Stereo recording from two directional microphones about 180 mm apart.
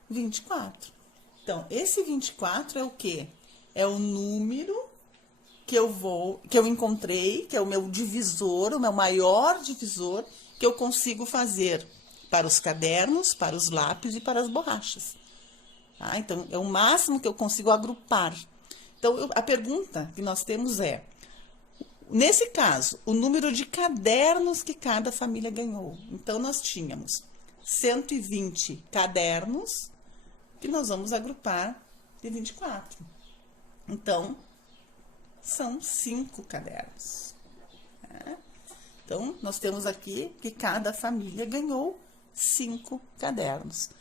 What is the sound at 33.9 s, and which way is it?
Speech, 45° left (ahead or behind).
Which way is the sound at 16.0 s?
25° left (ahead or behind).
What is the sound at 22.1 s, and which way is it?
Speech, 35° left (ahead or behind).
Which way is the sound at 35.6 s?
40° left (ahead or behind).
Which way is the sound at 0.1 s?
25° left (ahead or behind).